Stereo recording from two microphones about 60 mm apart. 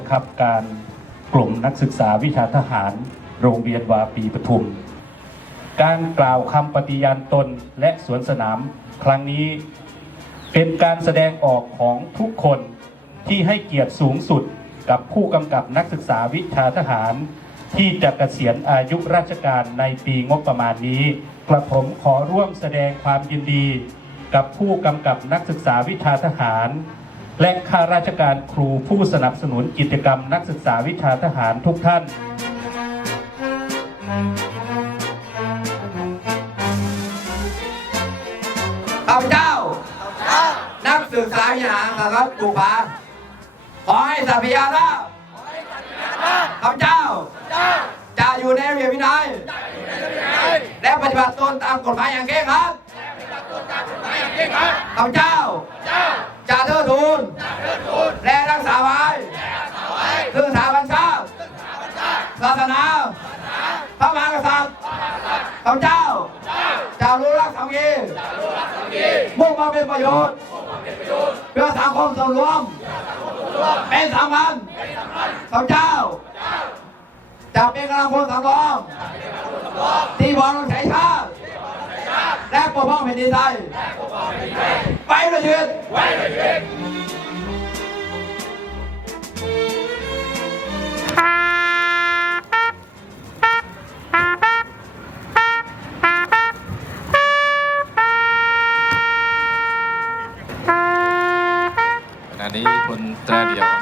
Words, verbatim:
ครับการกลุ่มนักศึกษาวิชาทหารโรงเรียนวาปีปทุมการกล่าวคำปฏิญาณตนและสวนสนามครั้งนี้เป็นการแสดงออกของทุกคนที่ให้เกียรติสูงสุดกับผู้กำกับนักศึกษาวิชาทหารที่จะเกษียณอายุราชการในปีงบประมาณนี้กระผมขอร่วมแสดงความยินดีกับผู้กำกับนักศึกษาวิชาทหารและข้าราชการครูผู้สนับสนุนกิจกรรมนักศึกษาวิชาทหารทุกท่านข้าพเจ้านักศึกษาวิชาทหารครับบุพาขอให้สัพยาลาภข้าพเจ้าจะอยู่ในระเบียบวินัยและปฏิบัติตนตามกฎหมายอย่างเคร่งครัดข้าพเจ้าจะเทิดทูนและรักษาไว้ซึ่งสถาบันชาติศาสนาพระมหากษัตริย์ข้าพเจ้าจะรู้รักสามัคคีมุ่งมาเป็นประโยชน์เพื่อสังคมส่วนรวมเป็นสำคัญข้าพเจ้าจะเป็นกำลังพลสำรองที่บำรุงใช้ชาติและปกป้องแผ่นดินไทยไปด้วยชีวิตขณะนี้พลตรีเดี่ยว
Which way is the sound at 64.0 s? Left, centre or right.
Centre.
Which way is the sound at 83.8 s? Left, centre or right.
Right.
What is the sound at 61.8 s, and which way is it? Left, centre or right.
Crowd, centre.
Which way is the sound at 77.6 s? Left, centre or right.
Left.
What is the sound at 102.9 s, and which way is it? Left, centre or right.
Music, left.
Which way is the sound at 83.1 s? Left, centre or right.
Left.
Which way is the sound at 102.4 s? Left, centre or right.
Left.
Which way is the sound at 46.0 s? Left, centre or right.
Left.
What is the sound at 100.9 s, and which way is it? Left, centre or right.
Shofar, left.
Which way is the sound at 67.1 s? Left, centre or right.
Left.